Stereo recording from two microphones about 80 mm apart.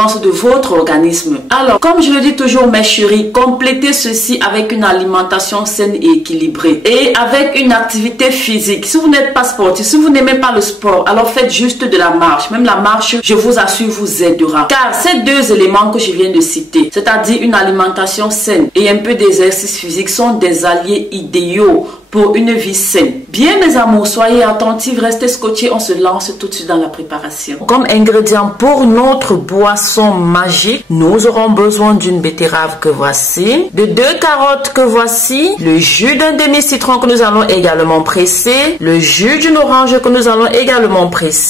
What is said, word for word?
de votre organisme. Alors, comme je le dis toujours, mes chéris, complétez ceci avec une alimentation saine et équilibrée et avec une activité physique. Si vous n'êtes pas sportif, si vous n'aimez pas le sport, alors faites juste de la marche. Même la marche, je vous assure, vous aidera. Car ces deux éléments que je viens de citer, c'est-à-dire une alimentation saine et un peu d'exercice physique, sont des alliés idéaux pour une vie saine. Bien mes amours, soyez attentifs, restez scotchés, on se lance tout de suite dans la préparation. Comme ingrédient pour notre boisson magique, nous aurons besoin d'une betterave que voici, de deux carottes que voici, le jus d'un demi-citron que nous allons également presser, le jus d'une orange que nous allons également presser.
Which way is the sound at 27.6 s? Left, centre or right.
Left.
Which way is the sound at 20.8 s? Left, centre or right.
Centre.